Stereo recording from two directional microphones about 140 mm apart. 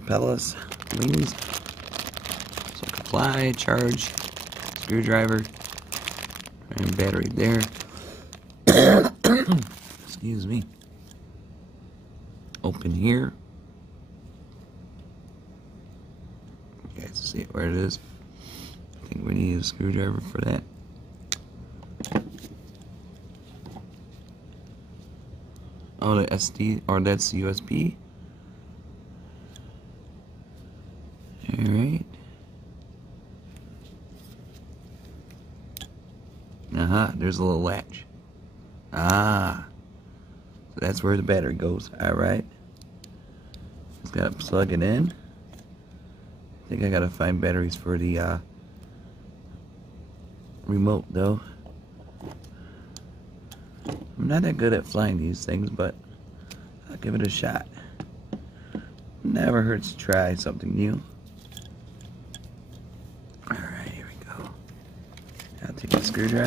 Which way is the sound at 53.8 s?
20° right (ahead or behind).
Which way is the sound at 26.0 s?
40° right (ahead or behind).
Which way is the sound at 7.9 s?
15° right (ahead or behind).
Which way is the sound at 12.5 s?
35° right (ahead or behind).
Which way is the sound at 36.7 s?
30° right (ahead or behind).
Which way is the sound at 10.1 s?
25° right (ahead or behind).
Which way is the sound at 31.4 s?
40° right (ahead or behind).